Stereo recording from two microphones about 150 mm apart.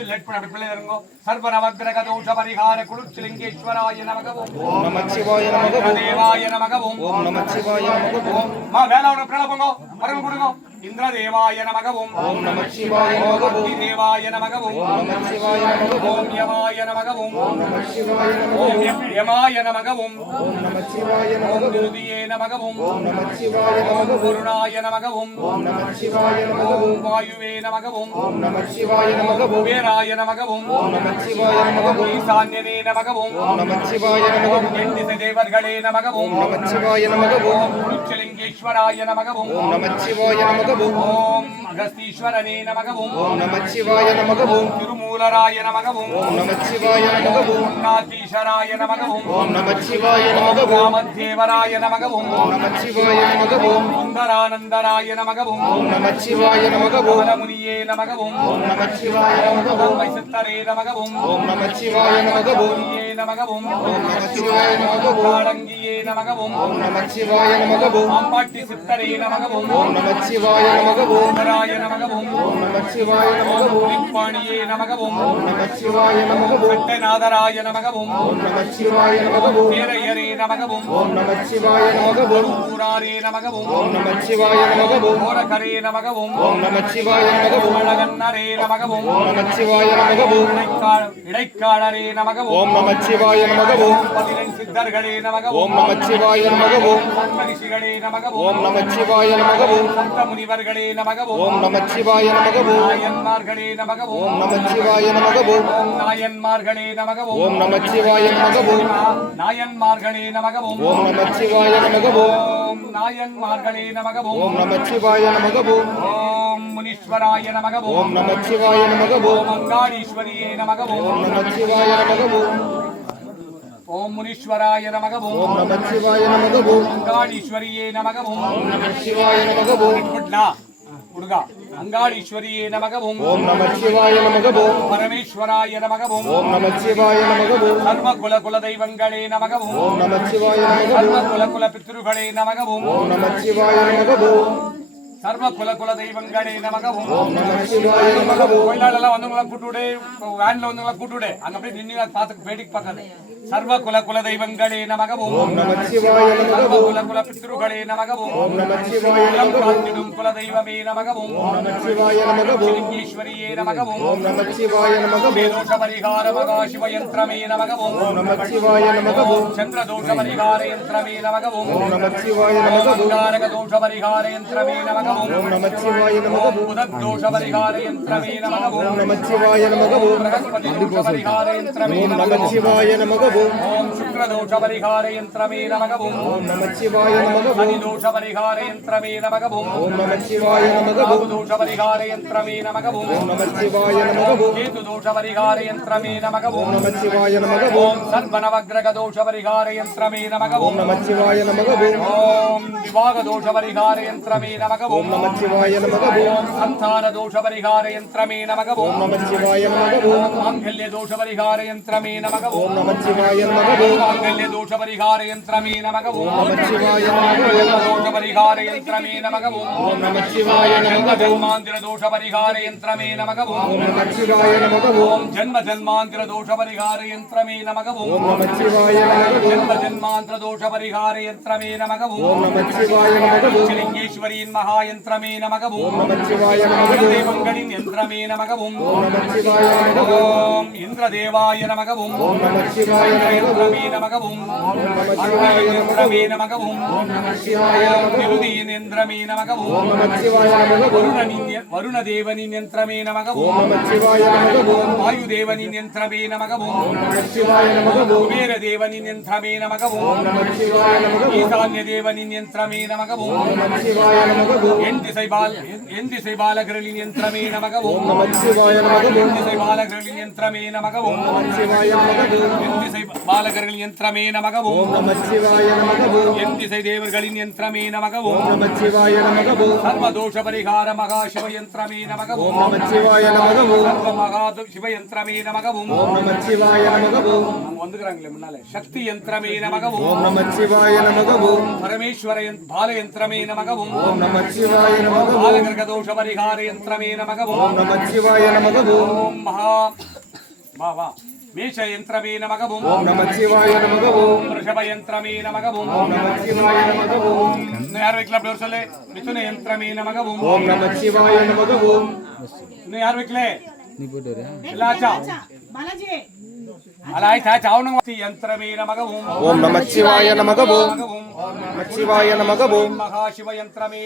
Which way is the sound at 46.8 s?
90° right.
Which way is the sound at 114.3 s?
90° right.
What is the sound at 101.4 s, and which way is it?
A man's voice, 80° right.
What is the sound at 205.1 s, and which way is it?
A man's voice, 50° right (ahead or behind).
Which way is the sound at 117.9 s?
90° right.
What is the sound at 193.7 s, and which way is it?
A man's voice, 50° right (ahead or behind).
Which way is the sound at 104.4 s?
90° right.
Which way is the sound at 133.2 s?
90° right.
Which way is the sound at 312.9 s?
Centre (ahead or behind).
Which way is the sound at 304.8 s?
5° left (ahead or behind).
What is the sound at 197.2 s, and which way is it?
A man's voice, 55° right (ahead or behind).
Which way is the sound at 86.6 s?
90° right.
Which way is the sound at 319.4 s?
15° right (ahead or behind).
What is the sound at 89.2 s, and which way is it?
Speech, 75° right (ahead or behind).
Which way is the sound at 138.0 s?
5° left (ahead or behind).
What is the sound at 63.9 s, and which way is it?
Speech, 90° right.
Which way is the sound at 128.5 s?
75° right (ahead or behind).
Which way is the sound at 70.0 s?
80° right.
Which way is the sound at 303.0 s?
90° right.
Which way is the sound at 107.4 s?
80° right.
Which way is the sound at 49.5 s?
90° right.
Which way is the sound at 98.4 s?
90° right.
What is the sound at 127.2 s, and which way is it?
Speech, 5° left (ahead or behind).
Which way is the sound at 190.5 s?
50° right (ahead or behind).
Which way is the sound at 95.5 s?
90° right.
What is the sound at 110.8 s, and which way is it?
A man's voice, 90° right.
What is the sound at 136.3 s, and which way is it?
A man's voice, 85° right.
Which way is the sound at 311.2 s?
90° right.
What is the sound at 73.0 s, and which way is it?
Speech, 65° right (ahead or behind).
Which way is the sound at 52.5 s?
90° right.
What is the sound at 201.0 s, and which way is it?
A man's voice, 50° right (ahead or behind).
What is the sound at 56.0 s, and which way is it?
Speech, 90° right.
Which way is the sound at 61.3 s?
90° right.